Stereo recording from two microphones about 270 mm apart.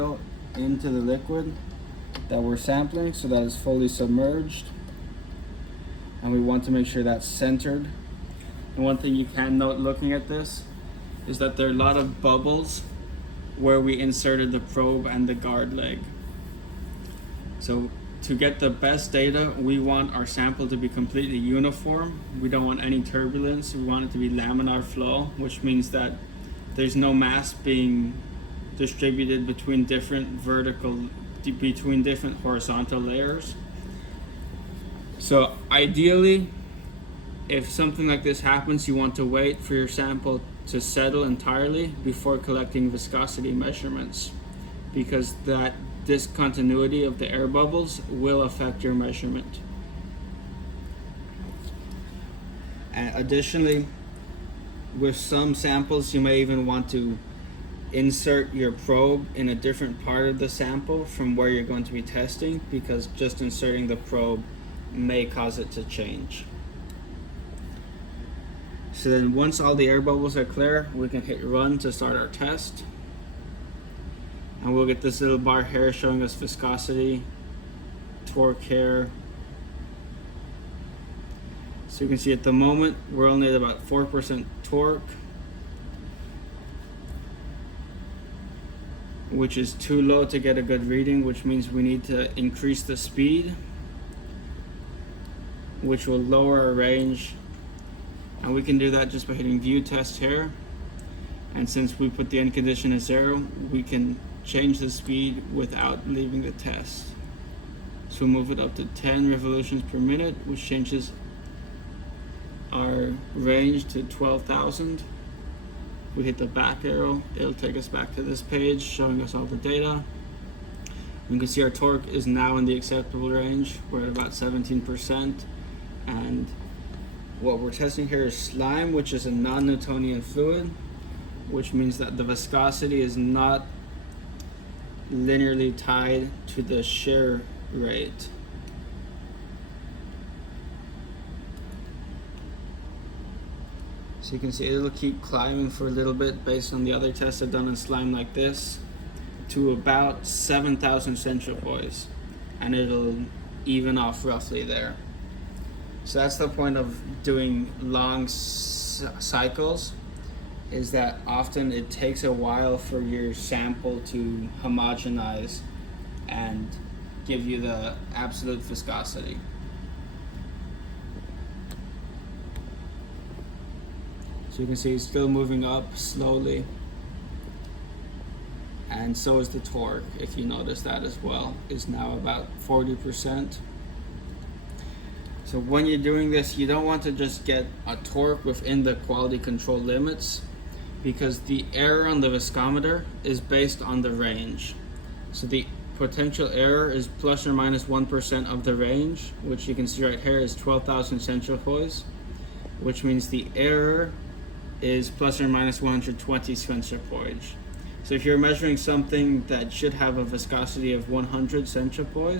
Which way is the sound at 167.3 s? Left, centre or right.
Centre.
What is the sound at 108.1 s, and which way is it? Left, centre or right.
Speech, right.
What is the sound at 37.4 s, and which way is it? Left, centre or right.
Speech, right.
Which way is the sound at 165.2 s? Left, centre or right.
Centre.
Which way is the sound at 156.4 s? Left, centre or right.
Right.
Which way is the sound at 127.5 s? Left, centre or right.
Right.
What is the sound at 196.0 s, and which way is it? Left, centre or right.
Speech, centre.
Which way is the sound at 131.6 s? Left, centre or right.
Right.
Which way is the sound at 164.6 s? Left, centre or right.
Centre.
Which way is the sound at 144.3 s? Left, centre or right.
Centre.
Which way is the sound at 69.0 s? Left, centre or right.
Right.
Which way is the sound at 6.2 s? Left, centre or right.
Centre.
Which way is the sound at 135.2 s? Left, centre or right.
Right.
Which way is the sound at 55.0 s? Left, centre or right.
Right.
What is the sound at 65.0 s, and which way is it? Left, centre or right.
Speech, right.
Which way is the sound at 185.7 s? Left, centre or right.
Right.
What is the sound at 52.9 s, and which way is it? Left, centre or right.
Speech, right.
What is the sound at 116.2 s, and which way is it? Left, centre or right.
Speech, right.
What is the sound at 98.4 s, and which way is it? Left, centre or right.
Speech, right.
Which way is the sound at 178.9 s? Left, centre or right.
Right.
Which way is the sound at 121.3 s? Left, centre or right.
Right.